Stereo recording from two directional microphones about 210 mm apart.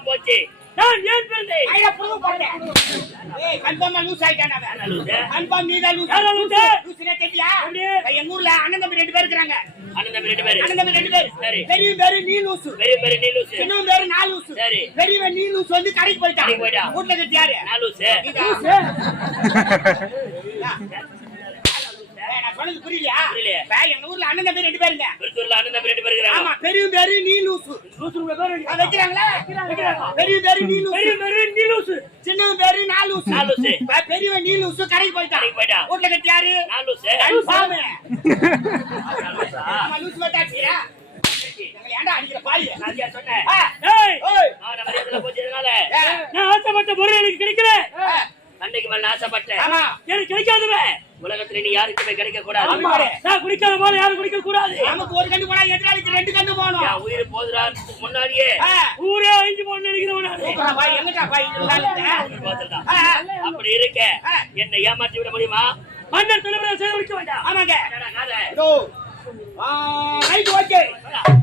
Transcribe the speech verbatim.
போச்சு. நான் ஏன் பிறந்தேன்? ஐயா புது போறேன். ஏய் கன்ஃபார்மா லூஸ் ஆயிட்டானே அவன். லூஸ். கன்ஃபார்ம் நீ தான் லூஸ். யாரா லூஸ்? லூஸ்னே தெரியல. எங்க ஊர்ல அண்ணன் தம்பி ரெண்டு பேர் இருக்காங்க. அண்ணன் தம்பி ரெண்டு பேர். அண்ணன் தம்பி ரெண்டு பேர். சரி. பெரிய பேரு நீ லூஸ். பெரிய பேரு நீ லூஸ். சின்ன பேரு நான் லூஸ். சரி. பெரியவன் நீ லூஸ் வந்து கடைக்கு போய்ட்டான். கடைக்கு போய்ட்டான். வீட்ல கட்டி யாரு? நான் லூஸ். லூஸ். நான் சொன்னது புரியலையா? புரியல. பா எங்க ஊர்ல அண்ணன் தம்பி ரெண்டு பேருங்க. ஊர்ல அண்ணன் தம்பி ரெண்டு பேர் இருக்காங்க. ஆமா பெரிய பேரு நீ லூஸ். லூஸ் உங்க பேரு வைக்கறாங்களா? வைக்கறாங்க. பெரிய பேரு நீ லூஸ். பெரிய பேரு நீ லூஸ். சின்ன பேரு நான் லூஸ். நான் லூஸ். பா பெரியவன் நீ லூஸ் கடைக்கு போய்ட்டான். கடைக்கு போய்ட்டான். வீட்ல கட்டி யாரு? நான் லூஸ். கன்ஃபார்ம். ஆமா லூஸ் வட்டாச்சியா? நீங்க ஏன்டா அடிக்கிற பாய்? நான் யார் சொன்னேன்? ஏய் ஏய் நான் மரியாதைல போச்சதுனால நான் ஆசைப்பட்ட பொருள் எனக்கு கிடைக்கல. அன்னைக்கு மேல ஆசைப்பட்டேன். ஆமா எனக்கு கிடைக்காதவே உலகத்துல நீ யாருக்குமே கிடைக்க கூடாது. நான் குடிக்காத போல யாரும் குடிக்க கூடாது. நமக்கு ஒரு கண்ணு போனா எதிராளிக்கு ரெண்டு கண்ணு போணும். நான் உயிர் போதுறா முன்னாடியே ஊரே அழிஞ்சு போன்னு நினைக்கிறவன் நான். பாய் எங்கடா பாய் இருந்தாலும் அப்படி இருக்க என்னை ஏமாற்றி விட முடியுமா? மன்னர் தலைவரை செய்து முடிக்க வேண்டாம். ஆமாங்க. இதோ ஆ ரைட் ஓகே.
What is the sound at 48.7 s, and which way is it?
A man's voice, 5° left (ahead or behind).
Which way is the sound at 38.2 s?
Centre (ahead or behind).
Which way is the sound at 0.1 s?
5° left (ahead or behind).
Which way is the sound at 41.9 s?
15° left (ahead or behind).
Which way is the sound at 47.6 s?
5° left (ahead or behind).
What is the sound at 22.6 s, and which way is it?
A man's voice, 15° left (ahead or behind).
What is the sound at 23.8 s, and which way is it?
A man's voice, 10° left (ahead or behind).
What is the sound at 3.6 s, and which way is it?
A man's voice, 15° left (ahead or behind).